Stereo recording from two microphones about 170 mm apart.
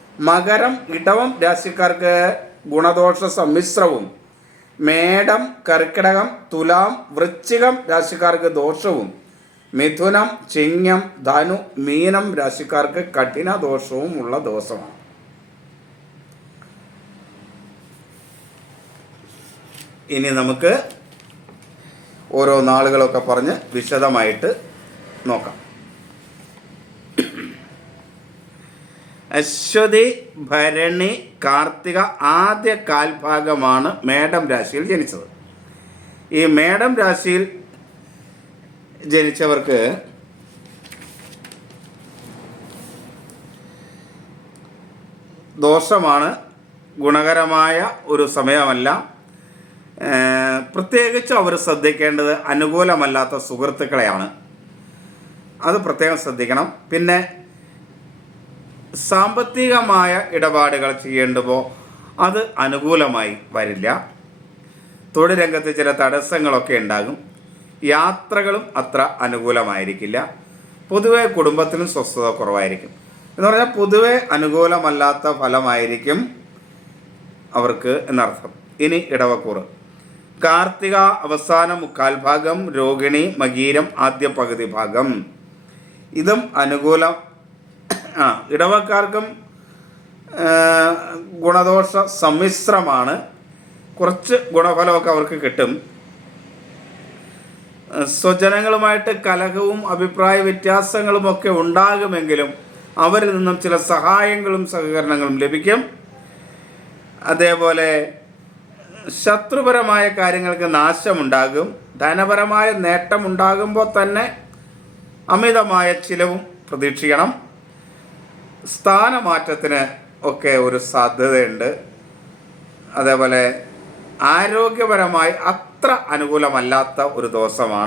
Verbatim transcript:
മകരം ഇടവം രാശിക്കാർക്ക് ഗുണദോഷ സമ്മിശ്രവും. മേടം കർക്കിടകം തുലാം വൃശ്ചികം രാശിക്കാർക്ക് ദോഷവും. മിഥുനം ചിങ്ങം ധനു മീനം രാശിക്കാർക്ക് കഠിന ദോഷവും ഉള്ള ദിവസമാണ്. ഇനി നമുക്ക് ഓരോ നാളുകളൊക്കെ പറഞ്ഞ് വിശദമായിട്ട് നോക്കാം. അശ്വതി ഭരണി കാർത്തിക ആദ്യ കാൽഭാഗമാണ് മേടം രാശിയിൽ ജനിച്ചത്. ഈ മേടം രാശിയിൽ ജനിച്ചവർക്ക് ദോഷമാണ്, ഗുണകരമായ ഒരു സമയമല്ല. പ്രത്യേകിച്ച് അവർ ശ്രദ്ധിക്കേണ്ടത് അനുകൂലമല്ലാത്ത സുഹൃത്തുക്കളെയാണ്, അത് പ്രത്യേകം ശ്രദ്ധിക്കണം. പിന്നെ സാമ്പത്തികമായ ഇടപാടുകൾ ചെയ്യേണ്ടുമ്പോൾ അത് അനുകൂലമായി വരില്ല. തൊഴിൽ രംഗത്ത് ചില തടസ്സങ്ങളൊക്കെ ഉണ്ടാകും. യാത്രകളും അത്ര അനുകൂലമായിരിക്കില്ല. പൊതുവെ കുടുംബത്തിനും സ്വസ്ഥത കുറവായിരിക്കും. എന്ന് പറഞ്ഞാൽ പൊതുവെ അനുകൂലമല്ലാത്ത ഫലമായിരിക്കും അവർക്ക് എന്നർത്ഥം. ഇനി ഇടവക്കൂറ്. കാർത്തിക അവസാന മുക്കാൽ ഭാഗം, രോഹിണി മകീരം ആദ്യ പകുതി ഭാഗം. ഇതും അനുകൂലം. ആ ഇടവക്കാർക്കും ഗുണദോഷ സമ്മിശ്രമാണ്. കുറച്ച് ഗുണഫലമൊക്കെ അവർക്ക് കിട്ടും. സ്വജനങ്ങളുമായിട്ട് കലഹവും അഭിപ്രായ വ്യത്യാസങ്ങളുമൊക്കെ ഉണ്ടാകുമെങ്കിലും അവരിൽ നിന്നും ചില സഹായങ്ങളും സഹകരണങ്ങളും ലഭിക്കും. അതേപോലെ ശത്രുപരമായ കാര്യങ്ങൾക്ക് നാശമുണ്ടാകും. ധനപരമായ നേട്ടമുണ്ടാകുമ്പോൾ തന്നെ അമിതമായ ചിലവും പ്രതീക്ഷിക്കണം. സ്ഥാനമാറ്റത്തിന് ഒക്കെ ഒരു സാധ്യതയുണ്ട്. അതേപോലെ ആരോഗ്യപരമായി അത്ര അനുകൂലമല്ലാത്ത ഒരു ദിവസമാണ്.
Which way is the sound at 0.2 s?
20° right (ahead or behind).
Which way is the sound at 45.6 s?
20° right (ahead or behind).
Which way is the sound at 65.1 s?
10° right (ahead or behind).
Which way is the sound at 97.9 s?
10° right (ahead or behind).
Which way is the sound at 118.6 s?
10° right (ahead or behind).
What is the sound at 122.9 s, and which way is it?
Speech, 10° right (ahead or behind).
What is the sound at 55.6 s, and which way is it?
Speech, 15° right (ahead or behind).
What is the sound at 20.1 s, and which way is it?
Speech, 10° right (ahead or behind).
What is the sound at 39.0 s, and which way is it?
Speech, 20° right (ahead or behind).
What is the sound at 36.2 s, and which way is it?
A man's voice, 15° right (ahead or behind).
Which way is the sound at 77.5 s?
10° right (ahead or behind).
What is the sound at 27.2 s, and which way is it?
Cough, 10° right (ahead or behind).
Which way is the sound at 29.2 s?
5° right (ahead or behind).